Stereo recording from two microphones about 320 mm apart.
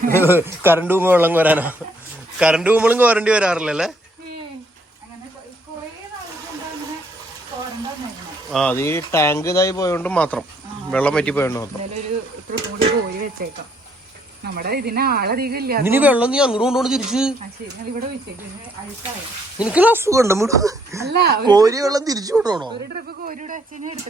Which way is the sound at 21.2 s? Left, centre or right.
Right.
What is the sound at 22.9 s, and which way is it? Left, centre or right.
Speech, right.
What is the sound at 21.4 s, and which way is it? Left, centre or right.
Speech, centre.